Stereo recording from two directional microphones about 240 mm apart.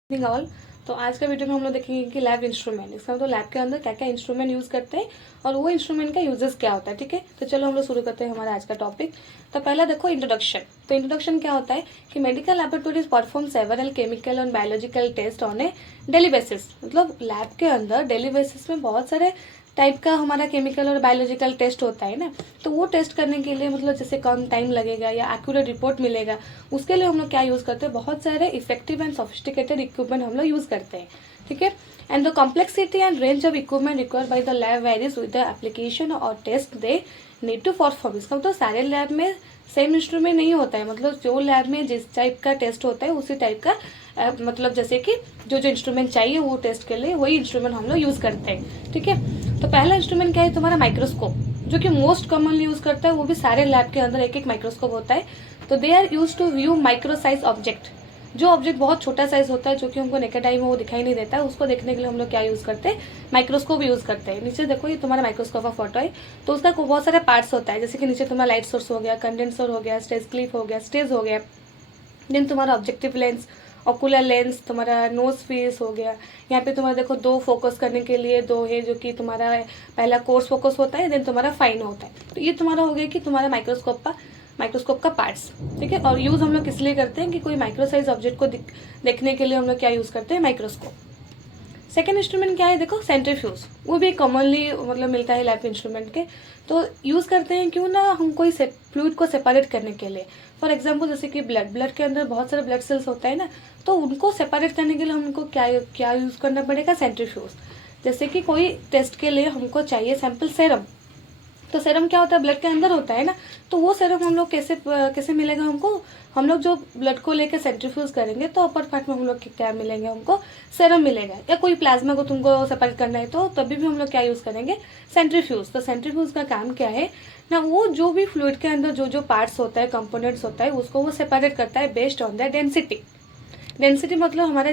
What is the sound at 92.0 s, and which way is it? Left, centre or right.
A woman's voice, left.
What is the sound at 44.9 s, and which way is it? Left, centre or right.
A woman's voice, left.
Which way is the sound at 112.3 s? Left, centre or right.
Left.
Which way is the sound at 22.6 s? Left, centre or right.
Left.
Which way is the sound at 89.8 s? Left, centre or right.
Left.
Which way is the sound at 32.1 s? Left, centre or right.
Left.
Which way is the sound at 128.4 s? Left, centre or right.
Left.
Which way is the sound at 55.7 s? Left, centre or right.
Centre.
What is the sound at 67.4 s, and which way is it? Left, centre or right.
Speech, left.